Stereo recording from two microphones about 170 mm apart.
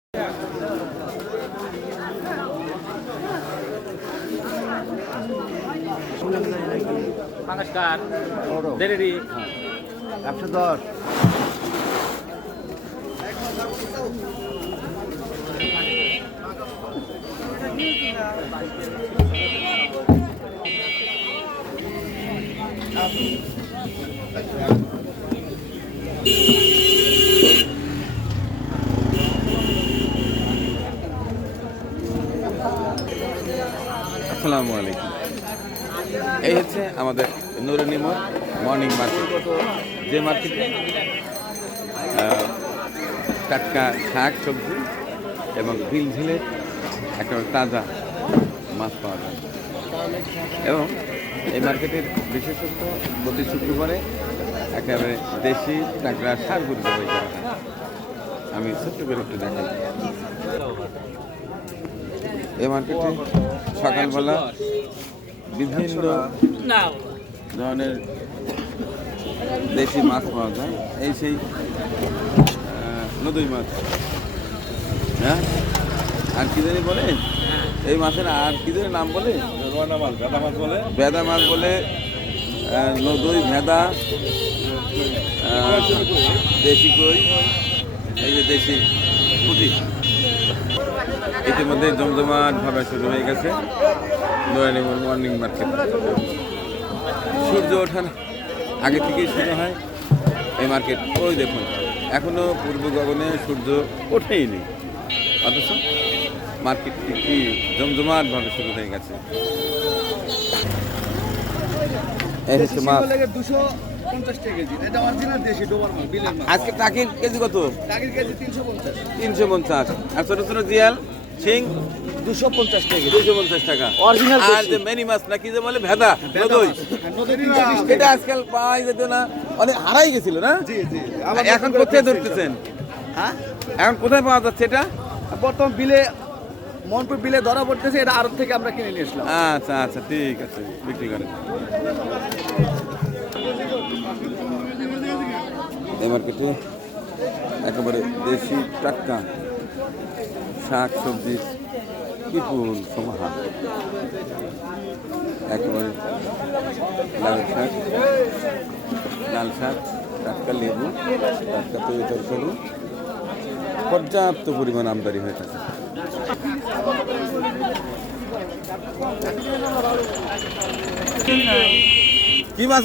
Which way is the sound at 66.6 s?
70° right (ahead or behind).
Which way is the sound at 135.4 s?
10° right (ahead or behind).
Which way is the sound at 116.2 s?
5° right (ahead or behind).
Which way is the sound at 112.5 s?
15° right (ahead or behind).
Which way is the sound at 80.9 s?
5° right (ahead or behind).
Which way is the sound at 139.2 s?
Centre (ahead or behind).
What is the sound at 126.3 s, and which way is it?
Speech, 90° right.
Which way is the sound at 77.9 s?
10° right (ahead or behind).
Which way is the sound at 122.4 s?
50° right (ahead or behind).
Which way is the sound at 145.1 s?
Centre (ahead or behind).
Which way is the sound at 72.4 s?
55° left (ahead or behind).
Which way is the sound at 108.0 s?
Centre (ahead or behind).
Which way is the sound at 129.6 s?
20° right (ahead or behind).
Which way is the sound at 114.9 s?
90° right.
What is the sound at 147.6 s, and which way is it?
A man's voice, 20° right (ahead or behind).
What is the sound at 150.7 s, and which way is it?
A man's voice, 15° right (ahead or behind).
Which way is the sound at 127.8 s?
10° right (ahead or behind).